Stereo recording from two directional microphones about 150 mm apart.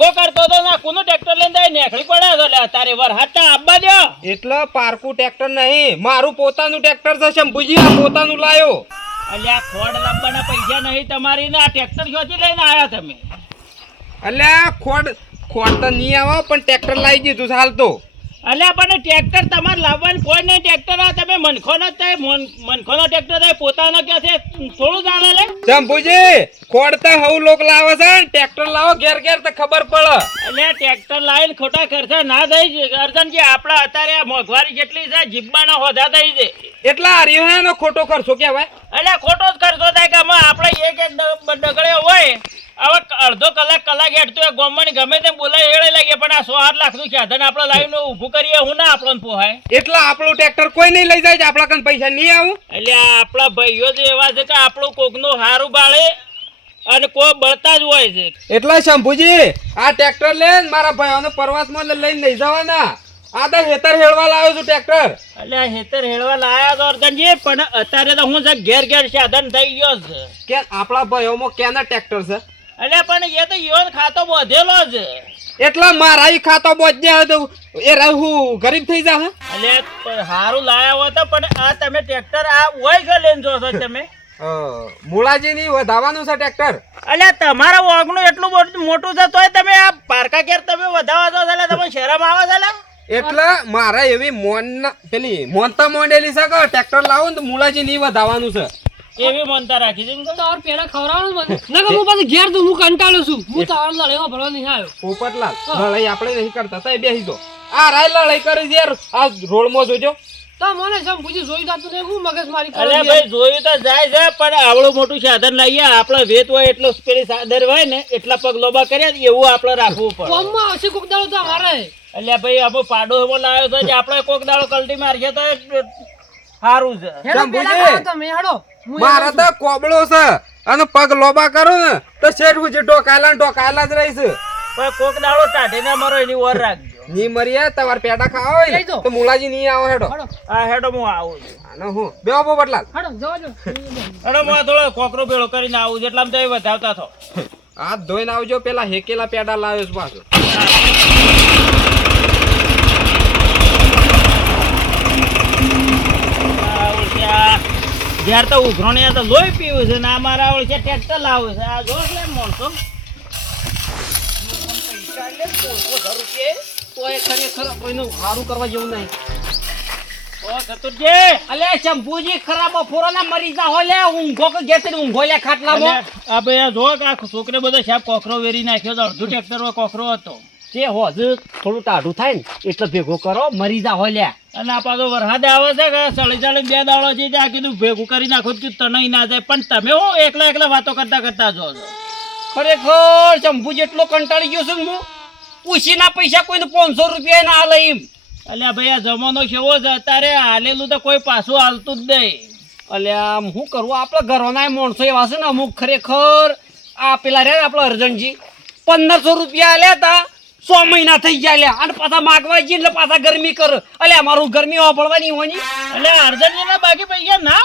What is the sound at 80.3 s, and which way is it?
Speech, 25° right (ahead or behind).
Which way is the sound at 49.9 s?
20° right (ahead or behind).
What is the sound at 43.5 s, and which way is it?
Speech, 35° right (ahead or behind).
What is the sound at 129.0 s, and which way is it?
A man's voice, 15° left (ahead or behind).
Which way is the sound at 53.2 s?
25° right (ahead or behind).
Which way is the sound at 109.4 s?
5° right (ahead or behind).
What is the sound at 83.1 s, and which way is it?
A man's voice, 15° right (ahead or behind).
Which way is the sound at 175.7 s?
30° right (ahead or behind).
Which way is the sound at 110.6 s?
20° right (ahead or behind).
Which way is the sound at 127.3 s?
15° left (ahead or behind).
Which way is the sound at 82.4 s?
15° right (ahead or behind).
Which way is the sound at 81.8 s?
Centre (ahead or behind).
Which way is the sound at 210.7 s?
5° left (ahead or behind).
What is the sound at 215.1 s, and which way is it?
A man's voice, 5° right (ahead or behind).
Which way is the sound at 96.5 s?
Centre (ahead or behind).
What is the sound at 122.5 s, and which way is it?
A man's voice, 30° right (ahead or behind).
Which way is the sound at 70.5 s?
10° right (ahead or behind).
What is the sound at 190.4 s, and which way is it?
Speech, 30° right (ahead or behind).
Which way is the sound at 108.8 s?
5° right (ahead or behind).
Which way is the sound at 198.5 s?
30° right (ahead or behind).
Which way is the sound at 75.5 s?
5° right (ahead or behind).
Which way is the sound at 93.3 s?
Centre (ahead or behind).